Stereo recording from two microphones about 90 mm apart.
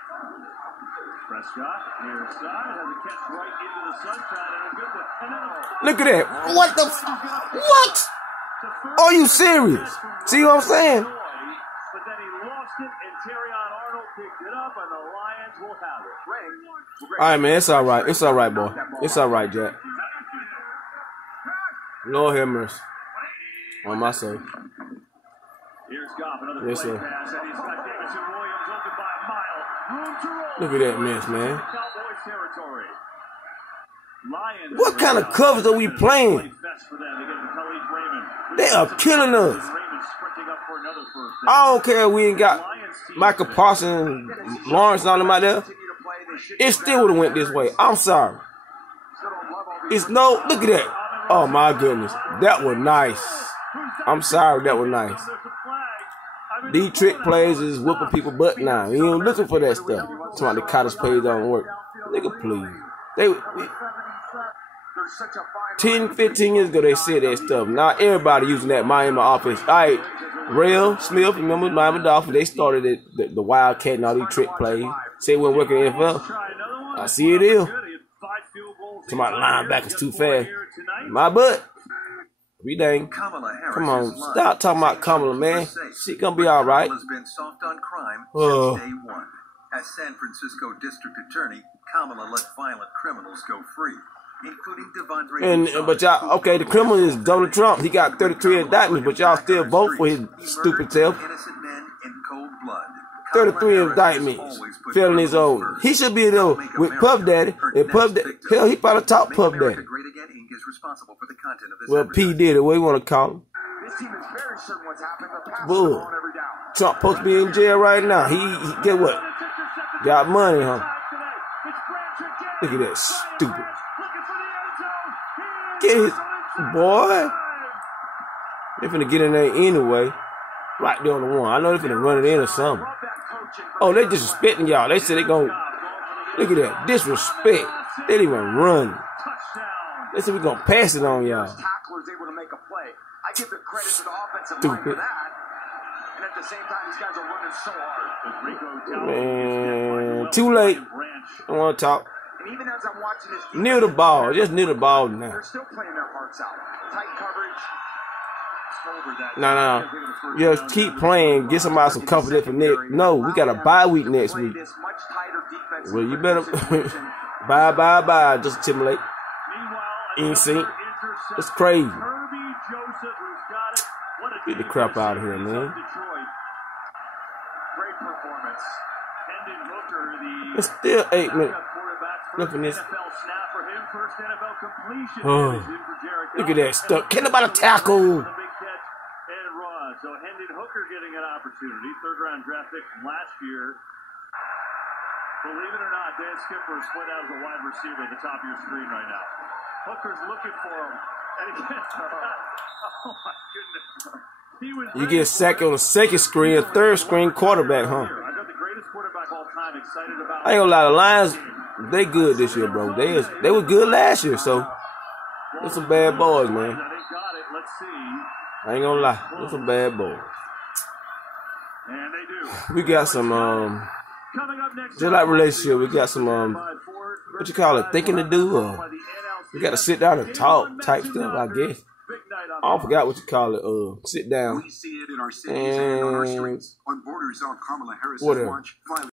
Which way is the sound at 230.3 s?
45° left (ahead or behind).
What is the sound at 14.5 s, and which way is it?
Speech, 5° right (ahead or behind).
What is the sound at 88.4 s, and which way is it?
Speech, 10° left (ahead or behind).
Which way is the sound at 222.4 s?
30° left (ahead or behind).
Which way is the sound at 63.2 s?
30° left (ahead or behind).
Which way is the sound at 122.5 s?
35° left (ahead or behind).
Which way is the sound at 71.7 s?
10° left (ahead or behind).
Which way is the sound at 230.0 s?
30° left (ahead or behind).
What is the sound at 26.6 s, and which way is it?
Speech, 10° right (ahead or behind).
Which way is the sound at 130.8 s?
10° left (ahead or behind).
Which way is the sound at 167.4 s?
25° left (ahead or behind).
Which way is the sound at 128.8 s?
30° left (ahead or behind).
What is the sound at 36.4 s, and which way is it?
Speech, 15° right (ahead or behind).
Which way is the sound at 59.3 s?
45° left (ahead or behind).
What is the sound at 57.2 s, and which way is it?
Speech, 45° left (ahead or behind).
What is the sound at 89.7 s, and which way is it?
Speech, 10° right (ahead or behind).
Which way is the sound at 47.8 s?
25° left (ahead or behind).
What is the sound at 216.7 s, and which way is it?
Speech, 20° right (ahead or behind).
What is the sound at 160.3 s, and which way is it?
Speech, 35° left (ahead or behind).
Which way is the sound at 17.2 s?
15° left (ahead or behind).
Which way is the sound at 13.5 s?
10° right (ahead or behind).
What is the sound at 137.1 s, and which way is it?
Speech, 25° left (ahead or behind).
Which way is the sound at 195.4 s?
15° right (ahead or behind).